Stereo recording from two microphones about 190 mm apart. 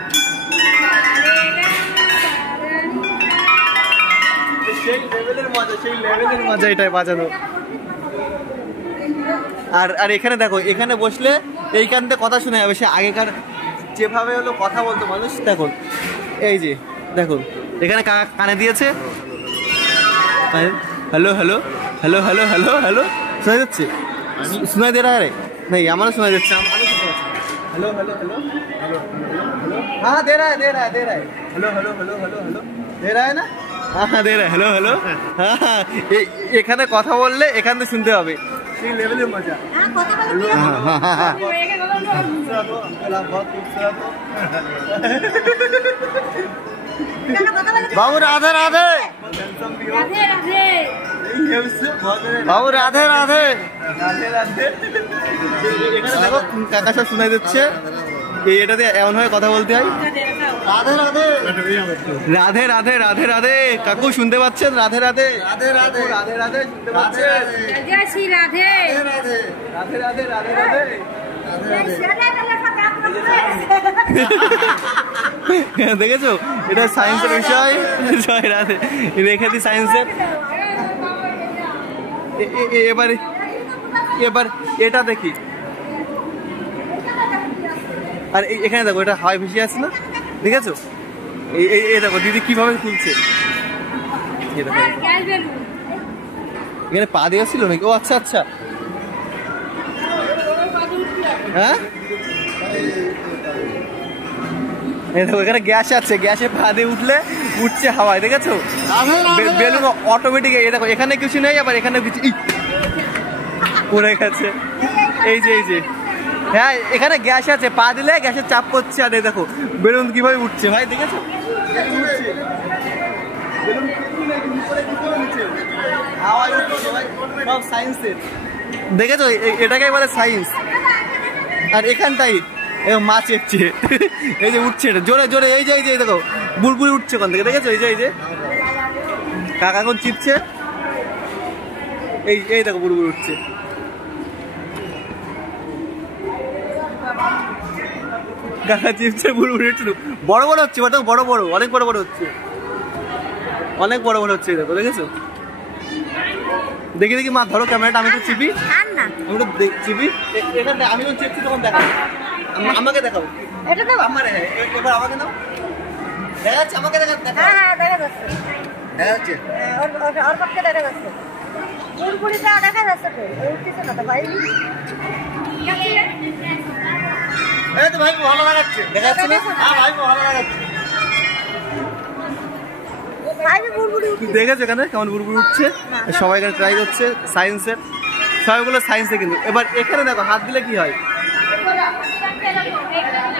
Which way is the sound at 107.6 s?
10° right (ahead or behind).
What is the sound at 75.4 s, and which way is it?
Speech, 30° right (ahead or behind).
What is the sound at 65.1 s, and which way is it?
A woman's voice, 60° left (ahead or behind).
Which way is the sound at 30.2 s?
10° left (ahead or behind).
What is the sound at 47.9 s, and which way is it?
Speech, 10° left (ahead or behind).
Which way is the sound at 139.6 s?
15° right (ahead or behind).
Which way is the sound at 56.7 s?
20° right (ahead or behind).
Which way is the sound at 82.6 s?
40° right (ahead or behind).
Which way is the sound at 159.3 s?
20° left (ahead or behind).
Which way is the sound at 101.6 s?
30° right (ahead or behind).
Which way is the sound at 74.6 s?
Centre (ahead or behind).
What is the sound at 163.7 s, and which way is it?
A man's voice, 25° right (ahead or behind).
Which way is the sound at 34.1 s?
50° right (ahead or behind).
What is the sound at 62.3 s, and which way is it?
A man's voice, 45° right (ahead or behind).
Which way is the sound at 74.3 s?
20° right (ahead or behind).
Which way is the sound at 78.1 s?
40° right (ahead or behind).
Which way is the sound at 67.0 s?
55° left (ahead or behind).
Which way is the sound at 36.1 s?
55° right (ahead or behind).